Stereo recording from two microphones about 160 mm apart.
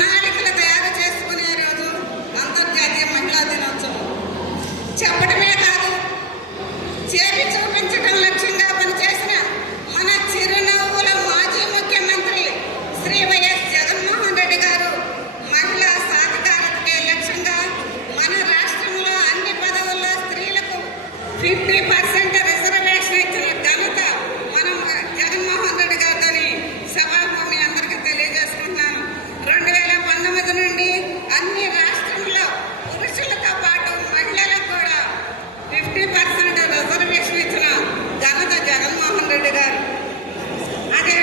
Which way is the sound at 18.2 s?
90° left.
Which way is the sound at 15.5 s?
80° left.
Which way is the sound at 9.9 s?
90° left.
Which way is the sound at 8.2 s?
90° left.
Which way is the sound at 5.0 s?
90° left.